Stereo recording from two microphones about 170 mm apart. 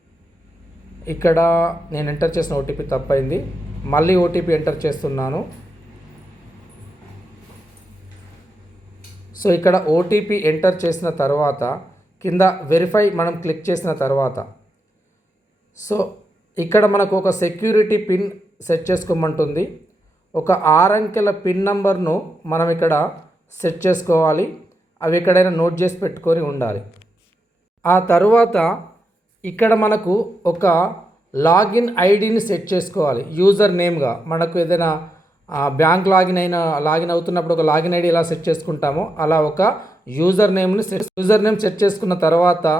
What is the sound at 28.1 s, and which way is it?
Speech, 5° left (ahead or behind).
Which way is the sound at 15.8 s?
15° left (ahead or behind).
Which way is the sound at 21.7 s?
25° left (ahead or behind).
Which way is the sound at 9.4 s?
20° left (ahead or behind).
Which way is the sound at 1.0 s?
15° left (ahead or behind).